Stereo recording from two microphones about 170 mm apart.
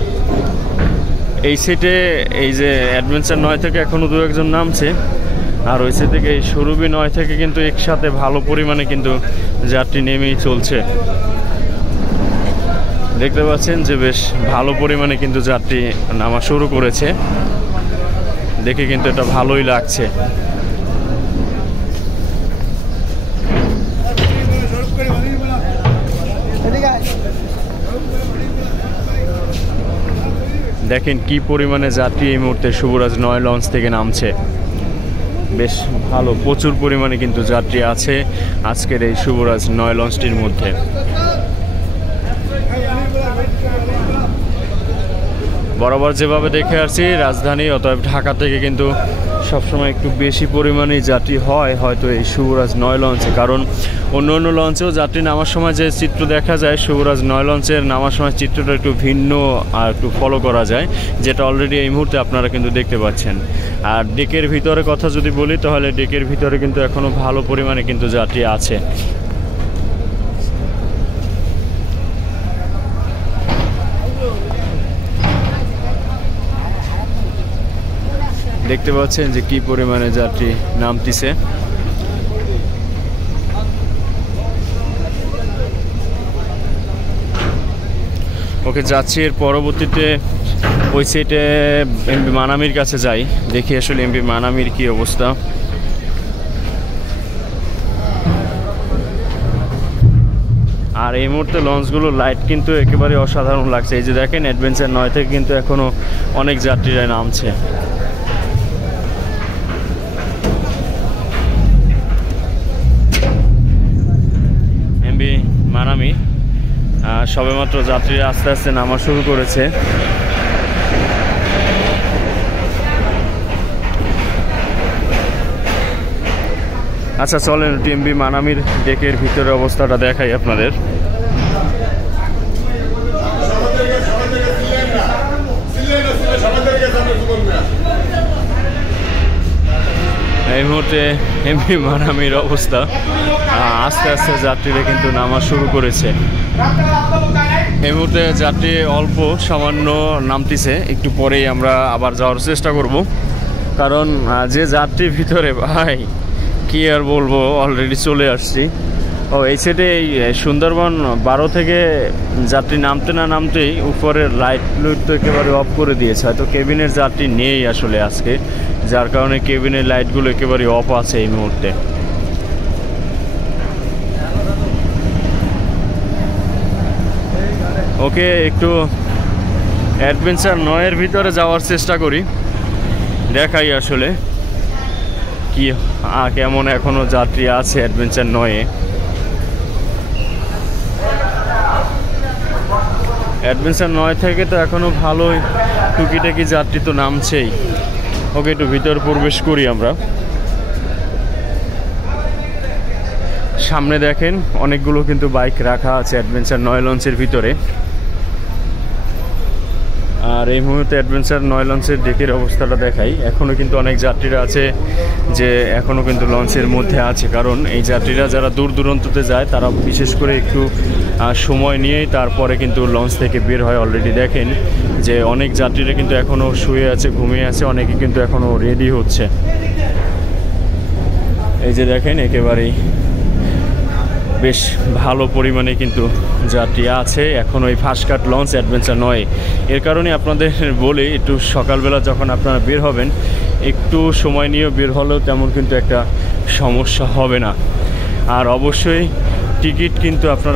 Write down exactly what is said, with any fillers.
এই সাইডে এই যে অ্যাডভেঞ্চার নয় থেকে এখনও দু একজন নামছে, আর ওই সাইড থেকে এই সুরভি নয় থেকে কিন্তু একসাথে ভালো পরিমাণে কিন্তু যাত্রী নেমেই চলছে। দেখতে পাচ্ছেন যে বেশ ভালো পরিমাণে কিন্তু যাত্রী নামা শুরু করেছে, দেখে কিন্তু এটা ভালোই লাগছে। দেখেন কি পরিমাণে যাত্রী এই মুহূর্তে শুভরাজ নয় লঞ্চ থেকে নামছে, বেশ ভালো, প্রচুর পরিমাণে কিন্তু যাত্রী আছে আজকের এই শুভরাজ নয় লঞ্চটির মধ্যে। বরাবর যেভাবে দেখে আসছি রাজধানী অতএব ঢাকা থেকে কিন্তু সবসময় একটু বেশি পরিমাণে যাত্রী হয় হয়তো এই শুভরাজ নয় লঞ্চে, কারণ অন্য অন্য লঞ্চেও যাত্রী নামার সময় যে চিত্র দেখা যায় শুভরাজ নয় লঞ্চের নামার সময় চিত্রটা একটু ভিন্ন আর একটু ফলো করা যায়, যেটা অলরেডি এই মুহূর্তে আপনারা কিন্তু দেখতে পাচ্ছেন। আর ডেকের ভিতরে কথা যদি বলি তাহলে ডেকের ভিতরে কিন্তু এখনও ভালো পরিমাণে কিন্তু যাত্রী আছে। দেখতে পাচ্ছেন যে কি পরিমাণে যাত্রী নামতিছে। ওকে, যাচ্ছি এর পরবর্তীতে ওই সাইডে এমপি মানামির কাছে যাই, দেখি আসলে এমপি মানামির কি অবস্থা। আর এই মুহূর্তে লঞ্চগুলোর লাইট কিন্তু একেবারে অসাধারণ লাগছে। এই যে দেখেন অ্যাডভেঞ্চার নয় থেকে কিন্তু এখনো অনেক যাত্রীরা নামছে। এমবি মানামি সবেমাত্র যাত্রীরা আস্তে আস্তে নামা শুরু করেছে। আচ্ছা চলেন টিএমবি মানামির ডেকের ভিতরে অবস্থাটা দেখাই আপনাদের। এই মুহূর্তে এমবি মানামির অবস্থা, আস্তে আস্তে যাত্রীরা কিন্তু নামা শুরু করেছে। এই মুহূর্তে যাত্রী অল্প সামান্য নামতিছে, একটু পরেই আমরা আবার যাওয়ার চেষ্টা করব, কারণ যে যাত্রীর ভিতরে ভাই কি আর বলবো, অলরেডি চলে আসছি। ও এই সাইডে এই সুন্দরবন বারো থেকে যাত্রী নামতে না নামতেই উপরের লাইট লুইট তো একেবারে অফ করে দিয়েছে, হয়তো কেবিনের যাত্রী নেই আসলে আজকে, যার কারণে কেবিনের লাইটগুলো একেবারে অফ আছে এই মুহূর্তে। ওকে, একটু অ্যাডভেঞ্চার নয়ের ভিতরে যাওয়ার চেষ্টা করি, দেখাই আসলে কি কেমন এখনো যাত্রী আছে অ্যাডভেঞ্চার নয়ে। অ্যাডভেঞ্চার নয় থেকে তো এখনো ভালোই টুকিটাকি যাত্রী তো নামছেই। ওকে, একটু ভিতর প্রবেশ করি আমরা। সামনে দেখেন অনেকগুলো কিন্তু বাইক রাখা আছে অ্যাডভেঞ্চার নয় লঞ্চের ভিতরে। আর এই মুহূর্তে অ্যাডভেঞ্চার নয় লঞ্চের ডেকের অবস্থাটা দেখাই। এখনও কিন্তু অনেক যাত্রীরা আছে যে এখনও কিন্তু লঞ্চের মধ্যে আছে, কারণ এই যাত্রীরা যারা দূর দূরান্ততে যায় তারা বিশেষ করে একটু সময় নিয়েই তারপরে কিন্তু লঞ্চ থেকে বের হয়। অলরেডি দেখেন যে অনেক যাত্রীরা কিন্তু এখনও শুয়ে আছে, ঘুমিয়ে আছে, অনেকে কিন্তু এখনও রেডি হচ্ছে। এই যে দেখেন একেবারেই বেশ ভালো পরিমাণে কিন্তু যাত্রী আছে এখন ওই ফাঁসকাট লঞ্চ অ্যাডভেঞ্চার নয়। এর কারণে আপনাদের বলি একটু সকালবেলা যখন আপনারা বের হবেন একটু সময় নিয়েও বের হলেও তেমন কিন্তু একটা সমস্যা হবে না। আর অবশ্যই টিকিট কিন্তু আপনারা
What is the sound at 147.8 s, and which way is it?
Speech, 10° right (ahead or behind).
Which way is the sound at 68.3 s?
5° right (ahead or behind).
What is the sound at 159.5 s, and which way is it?
Speech, 15° left (ahead or behind).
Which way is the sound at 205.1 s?
15° left (ahead or behind).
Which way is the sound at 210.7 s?
15° left (ahead or behind).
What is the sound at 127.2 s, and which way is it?
Speech, 15° left (ahead or behind).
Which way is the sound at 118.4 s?
15° left (ahead or behind).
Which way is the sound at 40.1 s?
5° left (ahead or behind).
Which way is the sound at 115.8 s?
Centre (ahead or behind).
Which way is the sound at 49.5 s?
20° left (ahead or behind).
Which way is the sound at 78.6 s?
10° right (ahead or behind).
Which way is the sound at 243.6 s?
5° left (ahead or behind).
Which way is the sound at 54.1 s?
10° right (ahead or behind).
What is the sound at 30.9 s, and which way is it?
Speech, centre (ahead or behind).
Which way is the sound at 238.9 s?
Centre (ahead or behind).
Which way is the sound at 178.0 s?
10° left (ahead or behind).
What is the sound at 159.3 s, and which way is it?
Speech, 20° left (ahead or behind).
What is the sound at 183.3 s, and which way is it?
Speech, 5° left (ahead or behind).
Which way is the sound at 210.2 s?
35° left (ahead or behind).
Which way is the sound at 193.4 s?
5° left (ahead or behind).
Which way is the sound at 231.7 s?
15° left (ahead or behind).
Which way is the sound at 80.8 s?
10° right (ahead or behind).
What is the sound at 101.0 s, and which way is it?
Speech, 5° left (ahead or behind).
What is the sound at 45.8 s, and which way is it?
Speech, 5° right (ahead or behind).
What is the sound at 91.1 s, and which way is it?
Speech, 5° left (ahead or behind).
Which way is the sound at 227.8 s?
Centre (ahead or behind).